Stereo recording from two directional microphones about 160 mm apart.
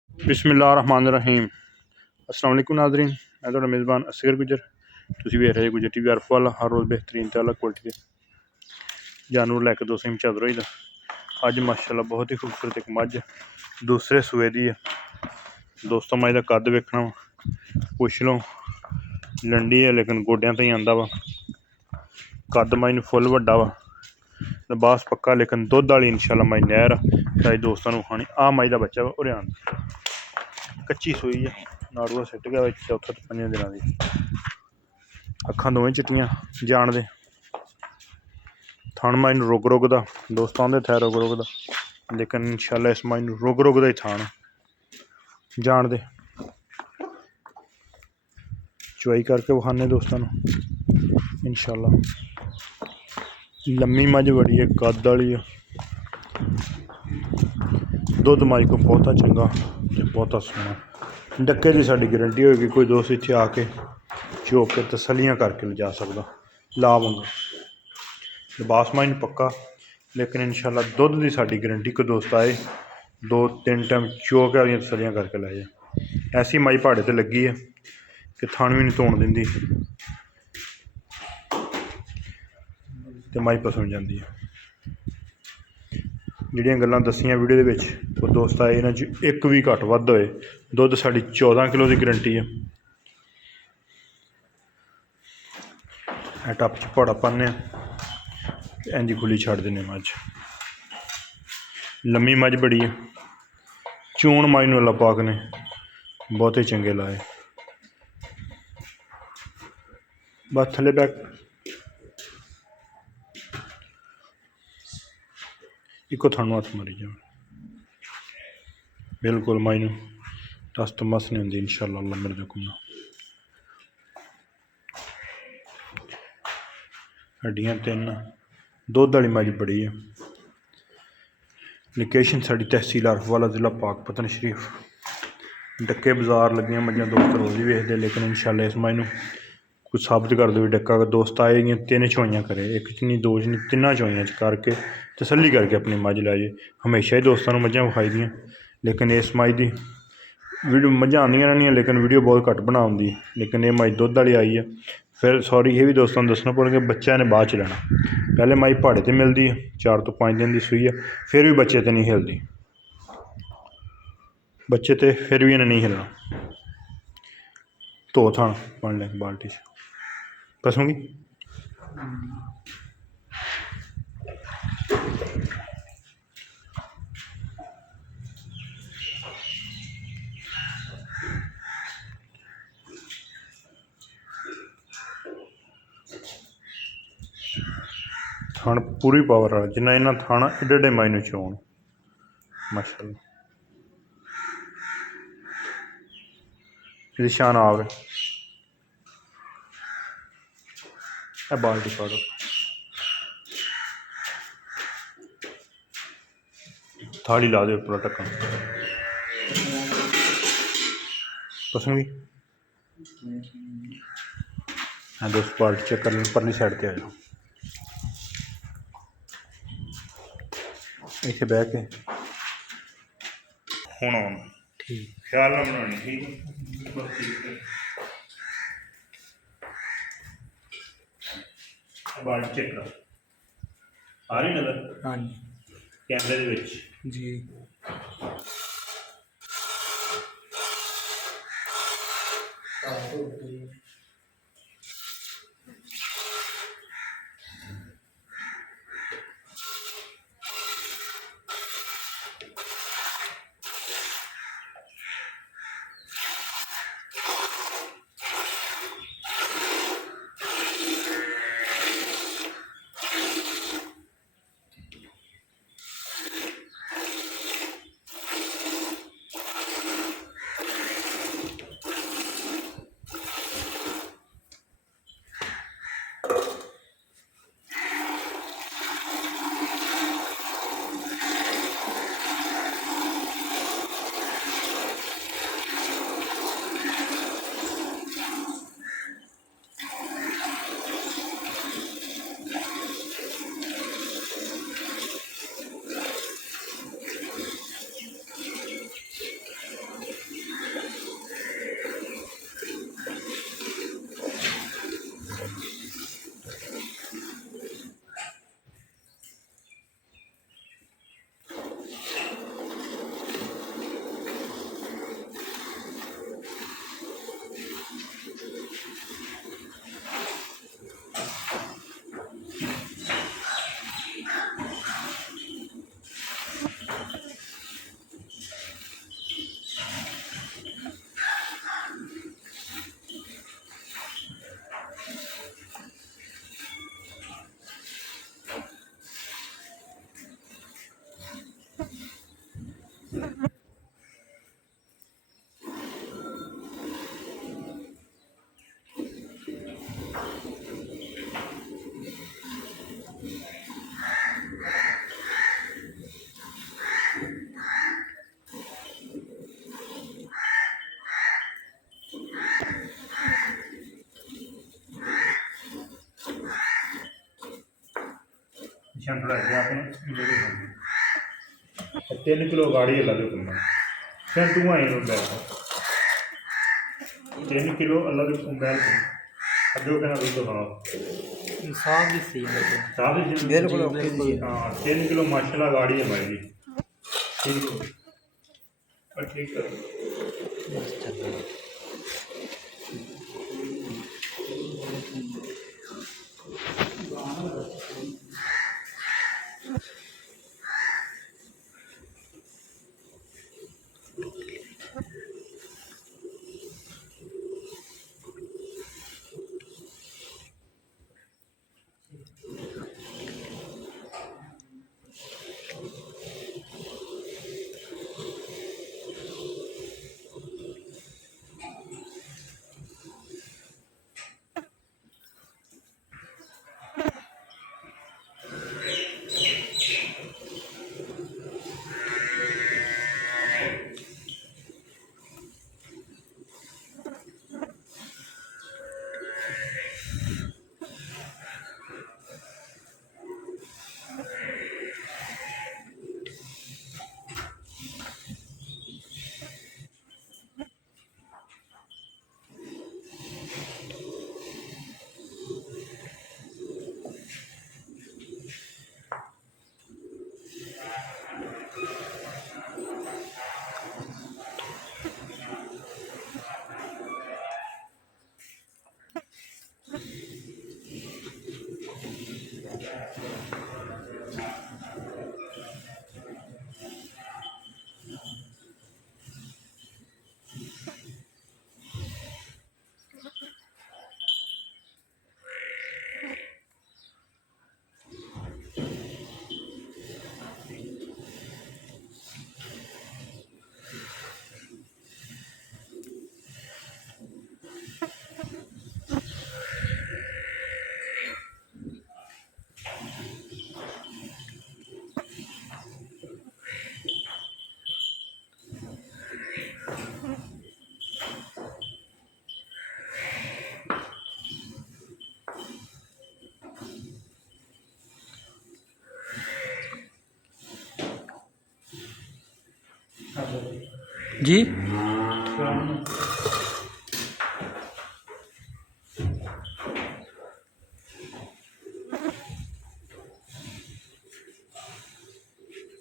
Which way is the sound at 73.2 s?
10° right (ahead or behind).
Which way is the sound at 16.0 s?
10° right (ahead or behind).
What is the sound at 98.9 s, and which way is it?
Speech, 15° right (ahead or behind).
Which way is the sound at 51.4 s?
25° right (ahead or behind).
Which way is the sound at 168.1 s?
30° right (ahead or behind).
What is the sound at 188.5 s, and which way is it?
Speech, 15° right (ahead or behind).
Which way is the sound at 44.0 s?
Centre (ahead or behind).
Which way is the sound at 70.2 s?
10° right (ahead or behind).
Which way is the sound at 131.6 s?
15° right (ahead or behind).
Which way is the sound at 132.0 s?
20° right (ahead or behind).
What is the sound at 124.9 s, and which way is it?
Sneeze, 15° right (ahead or behind).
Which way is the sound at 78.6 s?
15° right (ahead or behind).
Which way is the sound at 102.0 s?
15° right (ahead or behind).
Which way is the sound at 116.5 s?
20° right (ahead or behind).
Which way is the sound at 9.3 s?
20° right (ahead or behind).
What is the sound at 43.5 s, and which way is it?
Speech, 15° right (ahead or behind).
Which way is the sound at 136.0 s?
15° right (ahead or behind).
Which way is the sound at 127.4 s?
10° right (ahead or behind).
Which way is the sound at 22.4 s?
15° right (ahead or behind).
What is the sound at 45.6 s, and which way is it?
Speech, 25° right (ahead or behind).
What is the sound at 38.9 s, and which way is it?
Speech, 20° right (ahead or behind).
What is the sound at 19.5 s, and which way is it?
Speech, 20° right (ahead or behind).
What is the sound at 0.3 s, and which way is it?
Speech, 20° right (ahead or behind).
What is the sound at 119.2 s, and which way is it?
Speech, 15° right (ahead or behind).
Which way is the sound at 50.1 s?
10° right (ahead or behind).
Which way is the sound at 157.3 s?
10° right (ahead or behind).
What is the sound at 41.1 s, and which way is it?
Speech, centre (ahead or behind).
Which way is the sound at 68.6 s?
10° right (ahead or behind).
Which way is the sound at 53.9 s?
20° right (ahead or behind).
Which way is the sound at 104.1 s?
30° right (ahead or behind).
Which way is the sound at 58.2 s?
30° right (ahead or behind).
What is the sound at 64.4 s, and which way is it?
Speech, 25° right (ahead or behind).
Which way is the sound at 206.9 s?
30° right (ahead or behind).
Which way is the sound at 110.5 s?
20° right (ahead or behind).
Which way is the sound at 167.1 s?
20° right (ahead or behind).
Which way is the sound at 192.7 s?
20° right (ahead or behind).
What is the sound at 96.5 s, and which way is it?
Speech, 25° right (ahead or behind).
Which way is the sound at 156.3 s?
Centre (ahead or behind).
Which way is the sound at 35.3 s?
20° right (ahead or behind).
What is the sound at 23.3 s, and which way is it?
Speech, 15° right (ahead or behind).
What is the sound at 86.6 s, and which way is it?
Speech, 15° right (ahead or behind).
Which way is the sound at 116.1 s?
20° right (ahead or behind).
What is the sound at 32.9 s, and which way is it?
Speech, 15° right (ahead or behind).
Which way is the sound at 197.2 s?
20° right (ahead or behind).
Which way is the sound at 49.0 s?
25° right (ahead or behind).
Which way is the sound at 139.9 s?
20° right (ahead or behind).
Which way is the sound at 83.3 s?
15° right (ahead or behind).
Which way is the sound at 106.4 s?
20° right (ahead or behind).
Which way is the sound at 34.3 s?
10° left (ahead or behind).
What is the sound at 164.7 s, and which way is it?
A man's voice, 15° right (ahead or behind).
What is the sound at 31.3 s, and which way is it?
Speech, centre (ahead or behind).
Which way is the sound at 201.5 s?
10° right (ahead or behind).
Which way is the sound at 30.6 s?
Centre (ahead or behind).